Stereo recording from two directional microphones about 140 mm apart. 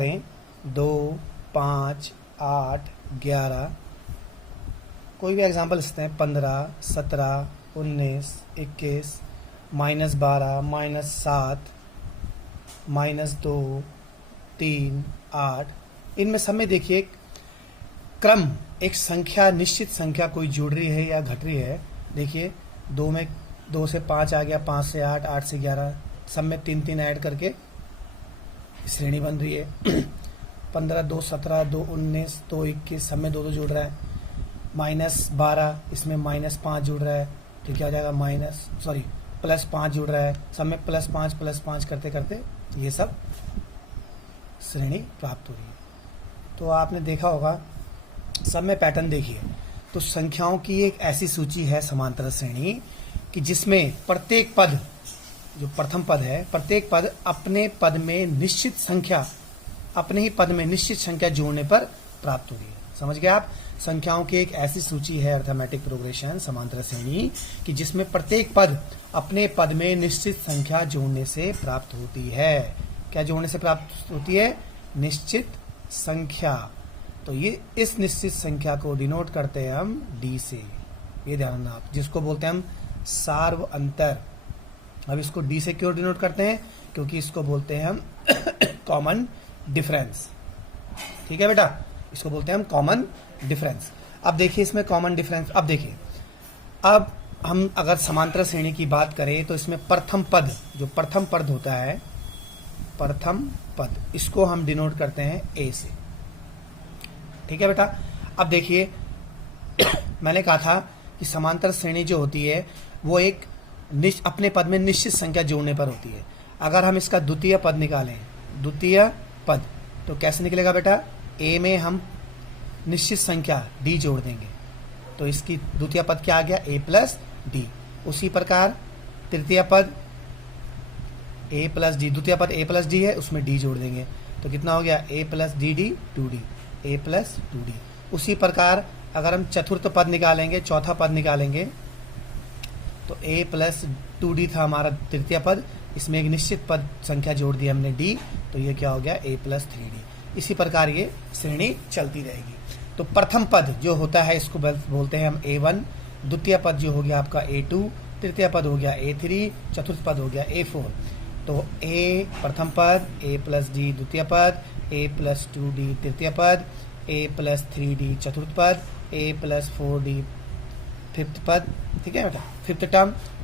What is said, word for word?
दो पाँच आठ ग्यारह, कोई भी एग्जांपल लेते हैं, पंद्रह सत्रह उन्नीस इक्कीस, माइनस बारह माइनस सात माइनस दो तीन आठ। इनमें सब में देखिए क्रम, एक संख्या, निश्चित संख्या कोई जुड़ रही है या घट रही है। देखिए दो में दो से पाँच आ गया, पाँच से आठ, आठ से ग्यारह, सब में तीन तीन ऐड करके श्रेणी बन रही है। पंद्रह दो सत्रह, दो उन्नीस, दो इक्कीस, सब में दो दो जुड़ रहा है। माइनस बारह, इसमें माइनस पाँच जुड़ रहा है, तो क्या हो जाएगा माइनस सॉरी प्लस पाँच जुड़ रहा है, सब में प्लस पाँच प्लस पाँच करते करते ये सब श्रेणी प्राप्त हो रही है। तो आपने देखा होगा, सब में पैटर्न देखिए। तो संख्याओं की एक ऐसी सूची है समांतर श्रेणी कि जिसमें प्रत्येक पद, जो प्रथम पद है, प्रत्येक पद अपने पद में निश्चित संख्या, अपने ही पद में निश्चित संख्या जोड़ने पर प्राप्त हो रही है। समझ गए आप? संख्याओं की एक ऐसी सूची है अर्थमेटिक प्रोग्रेशन समांतर श्रेणी कि जिसमें प्रत्येक पद अपने पद में निश्चित संख्या जोड़ने से प्राप्त होती है। क्या जोड़ने से प्राप्त होती है? निश्चित संख्या। तो ये इस निश्चित संख्या को डिनोट करते हैं हम डी से, ये ध्यान रखना आप, जिसको बोलते हैं हम सार्व अंतर। अब इसको डी से क्यों डिनोट करते हैं? क्योंकि इसको बोलते हैं हम कॉमन डिफरेंस। ठीक है बेटा, इसको बोलते हैं हम कॉमन डिफरेंस। अब देखिए इसमें कॉमन डिफरेंस, अब देखिए, अब हम अगर समांतर श्रेणी की बात करें तो इसमें प्रथम पद, जो प्रथम पद होता है, प्रथम पद, इसको हम डिनोट करते हैं ए से। ठीक है बेटा। अब देखिए मैंने कहा था कि समांतर श्रेणी जो होती है वो एक अपने पद में निश्चित संख्या जोड़ने पर होती है। अगर हम इसका द्वितीय पद निकालें, द्वितीय पद, तो कैसे निकलेगा बेटा? ए में हम निश्चित संख्या डी जोड़ देंगे, तो इसकी द्वितीय पद क्या आ गया? ए प्लस डी। उसी प्रकार तृतीय पद ए प्लस डी, द्वितीय पद ए प्लस डी है, उसमें डी जोड़ देंगे, तो कितना हो गया? ए plus D D to D, A plus two D. उसी प्रकार अगर हम चतुर्थ पद निकालेंगे, चौथा पद निकालेंगे, तो ए प्लस टू डी था हमारा तृतीय पद, इसमें एक निश्चित पद संख्या जोड़ दी हमने डी, तो ये क्या हो गया? ए प्लस थ्री डी। इसी प्रकार ये श्रेणी चलती रहेगी। तो प्रथम पद जो होता है इसको बोलते हैं हम ए वन, द्वितीय पद जो हो गया आपका ए टू, तृतीय पद हो गया ए थ्री, चतुर्थ पद हो गया ए फोर। तो ए प्रथम पद, ए प्लस डी द्वितीय पद, ए प्लस टू डी तृतीय पद, ए प्लस थ्री डी चतुर्थ पद, ए प्लस फोर डी फिफ्थ पद। ठीक है बेटा, फिफ्थ टर्म।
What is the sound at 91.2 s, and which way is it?
A man's voice, 35° left (ahead or behind).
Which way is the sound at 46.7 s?
35° left (ahead or behind).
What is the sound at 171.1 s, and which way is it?
Speech, 35° left (ahead or behind).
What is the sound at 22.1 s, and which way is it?
Speech, 35° left (ahead or behind).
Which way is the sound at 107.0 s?
35° left (ahead or behind).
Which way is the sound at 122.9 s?
35° left (ahead or behind).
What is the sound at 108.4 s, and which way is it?
Speech, 35° left (ahead or behind).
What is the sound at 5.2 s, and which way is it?
A woman's voice, 35° left (ahead or behind).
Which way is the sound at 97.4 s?
30° left (ahead or behind).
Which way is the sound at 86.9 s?
30° left (ahead or behind).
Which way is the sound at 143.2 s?
35° left (ahead or behind).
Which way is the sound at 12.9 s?
30° left (ahead or behind).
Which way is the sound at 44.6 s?
35° left (ahead or behind).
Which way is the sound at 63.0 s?
35° left (ahead or behind).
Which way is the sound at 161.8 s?
40° left (ahead or behind).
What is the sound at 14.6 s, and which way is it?
A woman's voice, 35° left (ahead or behind).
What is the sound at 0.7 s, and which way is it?
A woman's voice, 35° left (ahead or behind).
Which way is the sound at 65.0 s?
35° left (ahead or behind).